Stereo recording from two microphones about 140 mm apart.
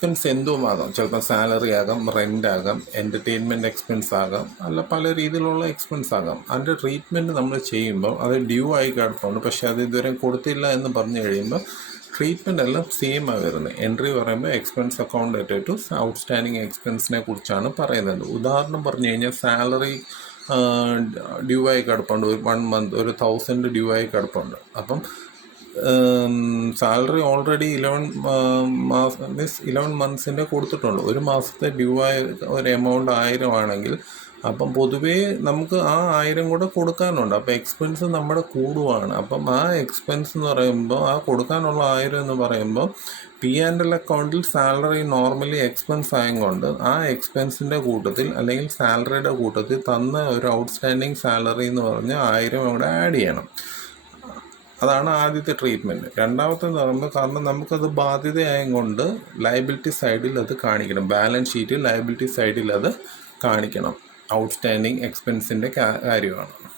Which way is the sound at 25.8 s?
60° right (ahead or behind).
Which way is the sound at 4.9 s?
55° right (ahead or behind).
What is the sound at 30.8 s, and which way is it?
Speech, 55° right (ahead or behind).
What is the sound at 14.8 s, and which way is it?
Speech, 45° right (ahead or behind).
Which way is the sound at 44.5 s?
60° right (ahead or behind).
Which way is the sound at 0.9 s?
55° right (ahead or behind).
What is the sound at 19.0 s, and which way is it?
Speech, 50° right (ahead or behind).